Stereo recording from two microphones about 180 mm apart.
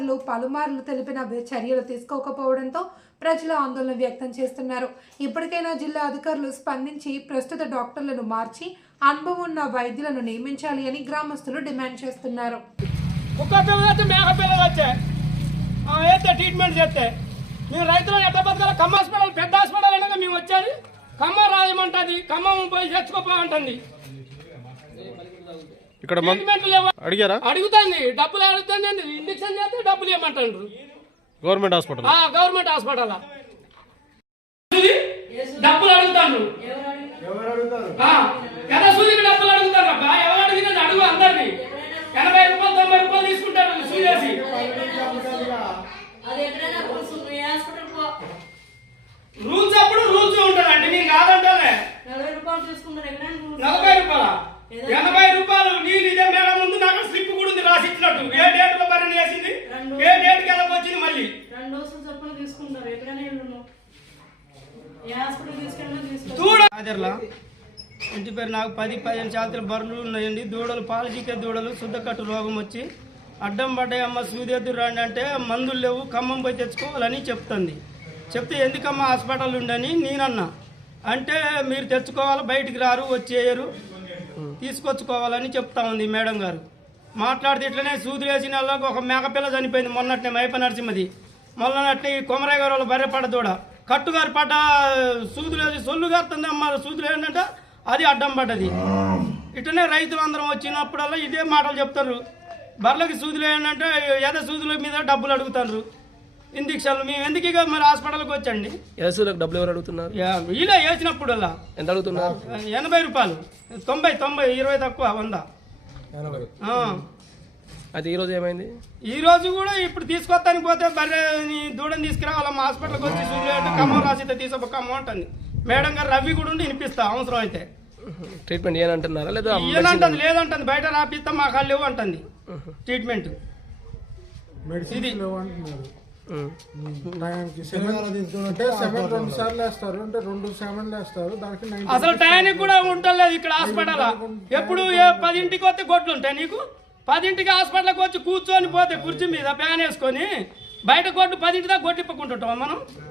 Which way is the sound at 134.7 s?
10° left (ahead or behind).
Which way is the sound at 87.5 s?
Centre (ahead or behind).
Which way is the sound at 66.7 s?
5° right (ahead or behind).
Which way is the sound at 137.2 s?
5° left (ahead or behind).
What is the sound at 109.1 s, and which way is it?
Speech, 15° right (ahead or behind).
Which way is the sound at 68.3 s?
Centre (ahead or behind).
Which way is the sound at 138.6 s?
10° left (ahead or behind).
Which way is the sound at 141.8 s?
5° right (ahead or behind).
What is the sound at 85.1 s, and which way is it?
A man's voice, 5° right (ahead or behind).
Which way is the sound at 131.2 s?
5° right (ahead or behind).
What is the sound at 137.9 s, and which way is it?
Speech, 25° right (ahead or behind).